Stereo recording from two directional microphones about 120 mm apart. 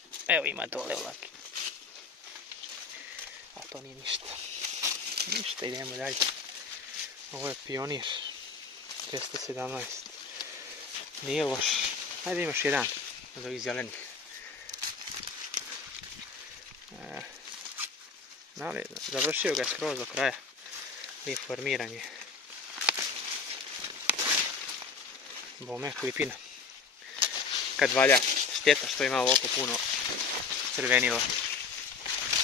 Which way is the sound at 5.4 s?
45° right (ahead or behind).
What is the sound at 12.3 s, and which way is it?
Speech, 15° right (ahead or behind).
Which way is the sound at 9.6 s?
15° right (ahead or behind).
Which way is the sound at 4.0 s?
45° right (ahead or behind).